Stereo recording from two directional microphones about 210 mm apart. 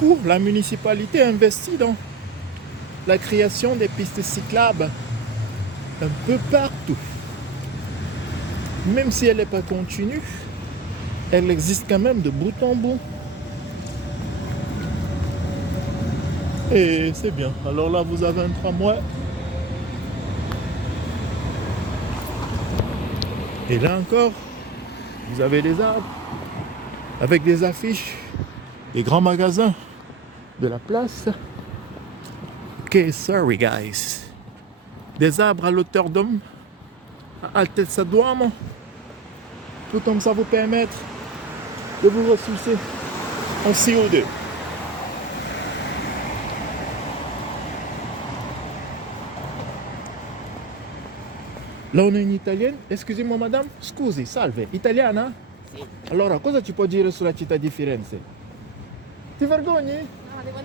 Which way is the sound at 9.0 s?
50° right (ahead or behind).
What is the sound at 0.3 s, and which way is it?
Speech, 50° right (ahead or behind).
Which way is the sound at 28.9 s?
30° right (ahead or behind).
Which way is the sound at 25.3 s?
65° right (ahead or behind).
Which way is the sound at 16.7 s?
30° right (ahead or behind).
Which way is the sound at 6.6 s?
45° right (ahead or behind).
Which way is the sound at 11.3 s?
50° right (ahead or behind).